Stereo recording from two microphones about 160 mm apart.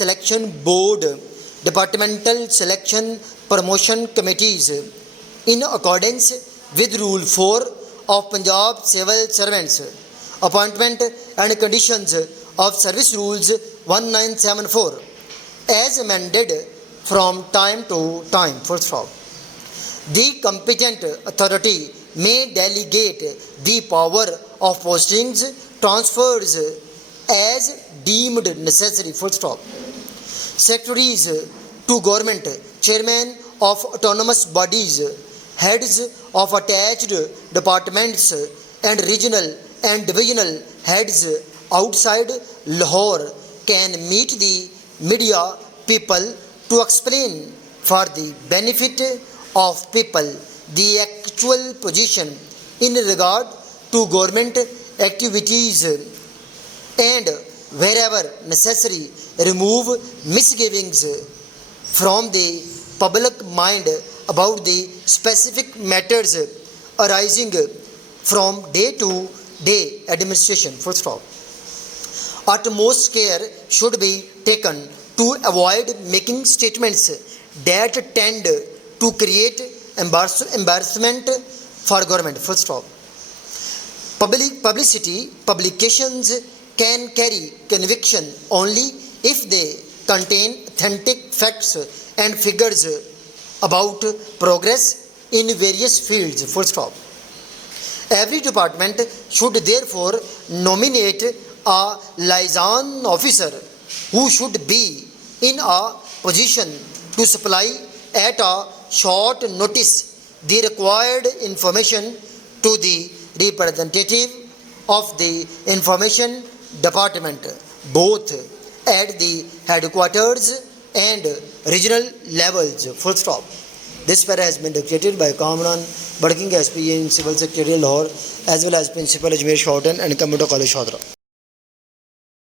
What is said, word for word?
Selection Board, Departmental Selection Promotion Committees in accordance with Rule four of Punjab Civil Servants Appointment and Conditions of Service Rules nineteen seventy-four as amended from time to time. Full stop. The competent authority may delegate the power of postings, transfers as deemed necessary. Full stop. Secretaries to government, chairman of autonomous bodies, heads of attached departments and regional and divisional heads outside Lahore can meet the media people to explain for the benefit of people the actual position in regard to government activities and wherever necessary remove misgivings from the public mind about the specific matters arising from day to day administration. Full stop. Utmost care should be taken to avoid making statements that tend to create embarrassment for government. Full stop. Public publicity publications can carry conviction only if they contain authentic facts and figures about progress in various fields. Full stop. Every department should therefore nominate a liaison officer who should be in a position to supply at a short notice the required information to the representative of the information department, both at the headquarters and regional levels. Full stop. This para has been dictated by Kamran, working as P A in Civil Secretariat Lahore, as well as Principal Ajmer Shorten and Computer College Shodra.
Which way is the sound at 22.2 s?
25° left (ahead or behind).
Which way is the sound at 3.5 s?
25° left (ahead or behind).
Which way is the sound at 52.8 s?
25° left (ahead or behind).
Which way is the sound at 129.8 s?
15° right (ahead or behind).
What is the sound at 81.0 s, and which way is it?
A woman's voice, 25° left (ahead or behind).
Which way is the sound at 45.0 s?
25° left (ahead or behind).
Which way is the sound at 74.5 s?
25° left (ahead or behind).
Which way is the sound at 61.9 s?
25° left (ahead or behind).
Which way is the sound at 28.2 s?
25° left (ahead or behind).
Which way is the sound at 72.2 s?
90° left.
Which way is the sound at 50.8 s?
25° left (ahead or behind).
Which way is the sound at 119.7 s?
25° left (ahead or behind).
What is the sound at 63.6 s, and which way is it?
A woman's voice, 25° left (ahead or behind).